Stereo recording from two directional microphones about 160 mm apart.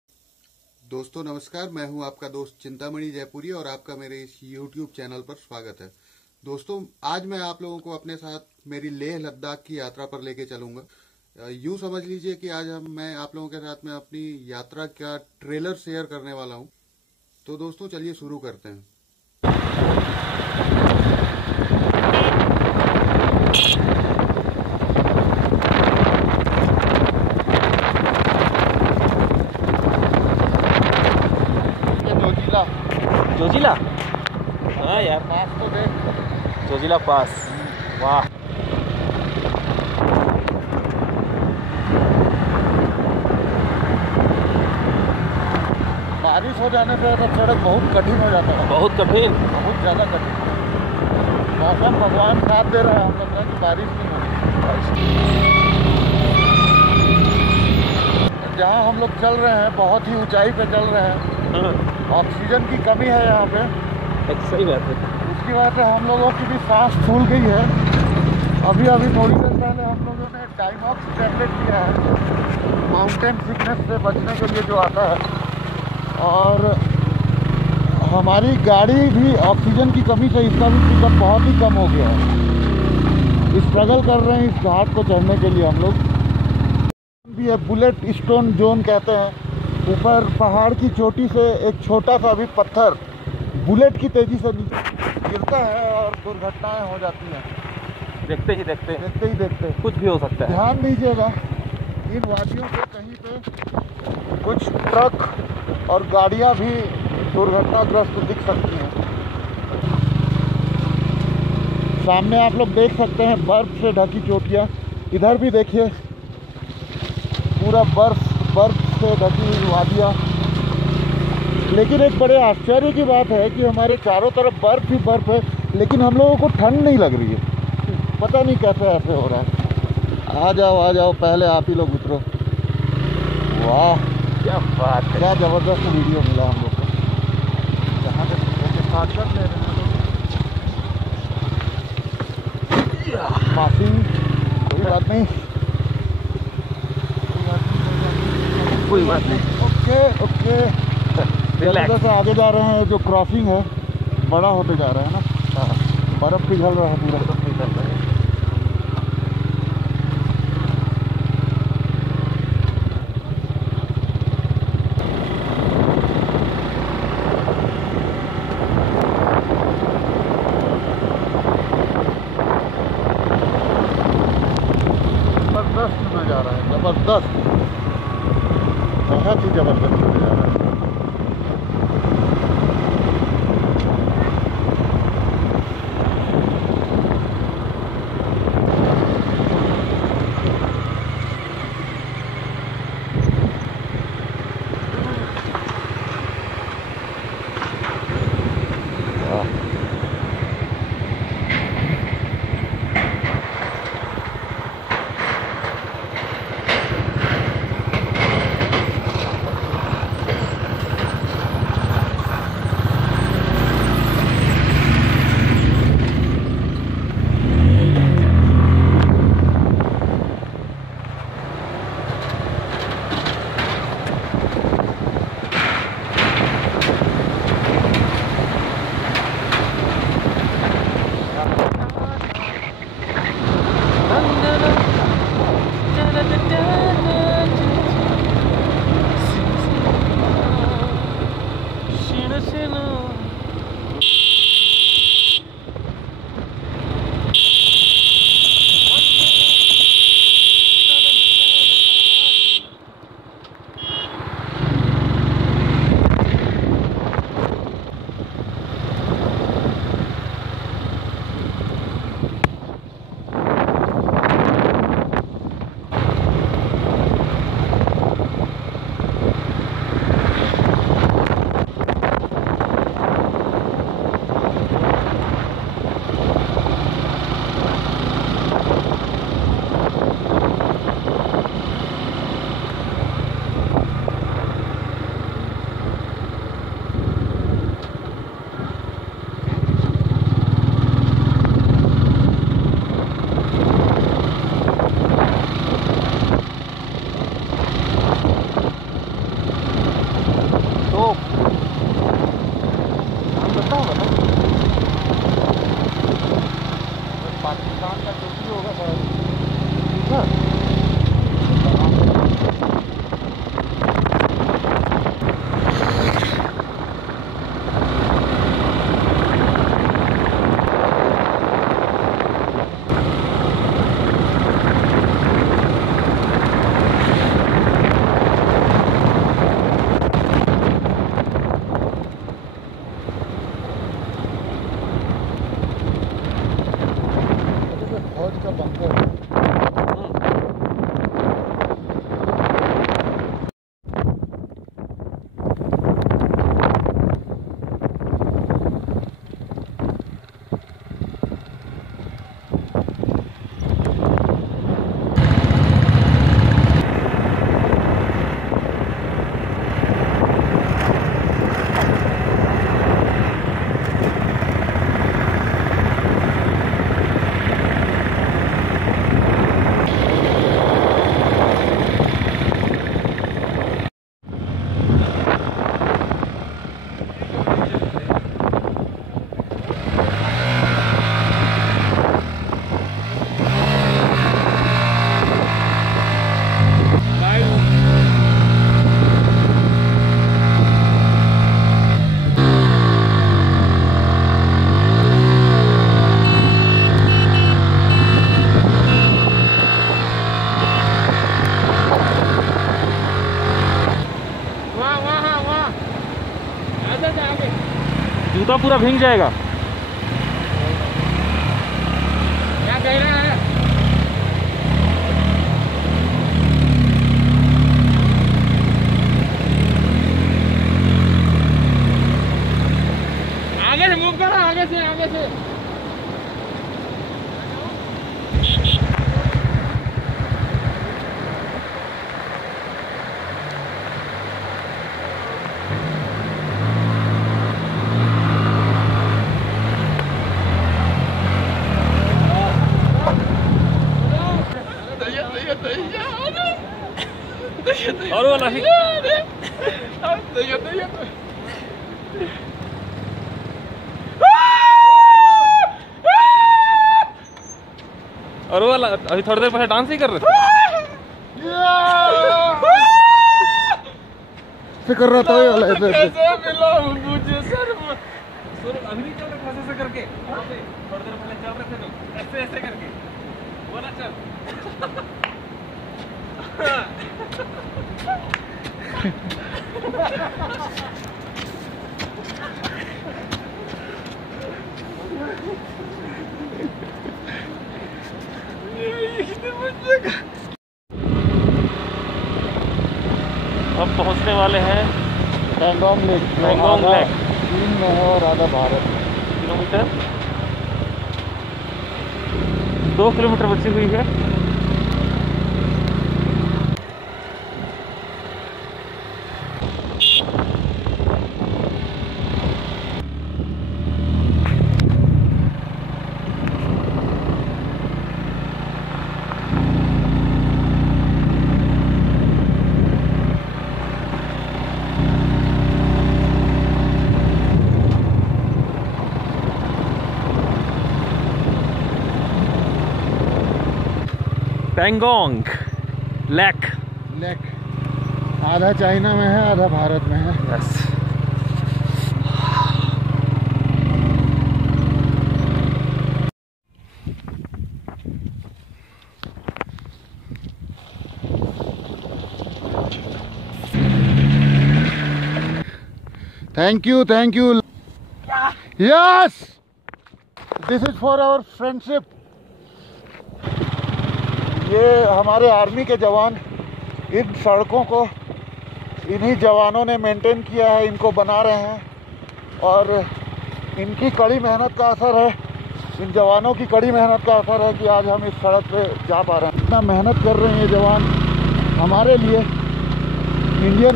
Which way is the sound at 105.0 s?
30° left (ahead or behind).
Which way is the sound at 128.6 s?
35° left (ahead or behind).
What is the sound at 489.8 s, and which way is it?
Speech, centre (ahead or behind).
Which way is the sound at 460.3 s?
15° left (ahead or behind).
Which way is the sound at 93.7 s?
45° left (ahead or behind).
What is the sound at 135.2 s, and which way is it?
Speech, 35° left (ahead or behind).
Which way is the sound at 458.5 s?
Centre (ahead or behind).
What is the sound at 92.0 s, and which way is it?
Speech, 50° left (ahead or behind).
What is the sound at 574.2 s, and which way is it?
Speech, 65° left (ahead or behind).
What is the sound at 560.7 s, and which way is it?
Speech, 30° right (ahead or behind).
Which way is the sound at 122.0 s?
35° left (ahead or behind).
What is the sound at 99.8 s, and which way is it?
Speech, 10° left (ahead or behind).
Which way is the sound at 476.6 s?
5° left (ahead or behind).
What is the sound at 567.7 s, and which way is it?
Speech, 35° left (ahead or behind).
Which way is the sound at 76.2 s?
55° left (ahead or behind).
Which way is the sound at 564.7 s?
40° left (ahead or behind).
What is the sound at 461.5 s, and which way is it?
Vehicle, 10° left (ahead or behind).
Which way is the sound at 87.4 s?
40° left (ahead or behind).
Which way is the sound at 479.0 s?
Centre (ahead or behind).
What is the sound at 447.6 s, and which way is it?
Speech, centre (ahead or behind).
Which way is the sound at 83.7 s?
50° left (ahead or behind).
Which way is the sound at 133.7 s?
55° left (ahead or behind).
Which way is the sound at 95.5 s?
65° right (ahead or behind).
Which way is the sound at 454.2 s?
10° left (ahead or behind).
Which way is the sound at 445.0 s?
Centre (ahead or behind).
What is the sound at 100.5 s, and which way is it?
Speech, 40° right (ahead or behind).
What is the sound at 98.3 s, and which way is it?
Speech, 5° left (ahead or behind).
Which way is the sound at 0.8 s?
5° right (ahead or behind).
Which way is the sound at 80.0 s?
50° left (ahead or behind).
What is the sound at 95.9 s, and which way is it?
Speech, 40° right (ahead or behind).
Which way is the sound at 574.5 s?
40° left (ahead or behind).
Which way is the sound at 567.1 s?
50° left (ahead or behind).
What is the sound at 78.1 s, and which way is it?
Speech, 50° left (ahead or behind).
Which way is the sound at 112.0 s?
45° left (ahead or behind).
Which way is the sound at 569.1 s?
50° left (ahead or behind).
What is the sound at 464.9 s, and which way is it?
Speech, 20° left (ahead or behind).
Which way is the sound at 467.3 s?
10° right (ahead or behind).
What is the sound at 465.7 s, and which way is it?
Speech, centre (ahead or behind).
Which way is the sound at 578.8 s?
45° left (ahead or behind).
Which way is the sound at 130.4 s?
35° left (ahead or behind).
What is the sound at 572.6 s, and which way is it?
Speech, 45° left (ahead or behind).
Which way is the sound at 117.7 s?
25° left (ahead or behind).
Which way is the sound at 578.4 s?
60° left (ahead or behind).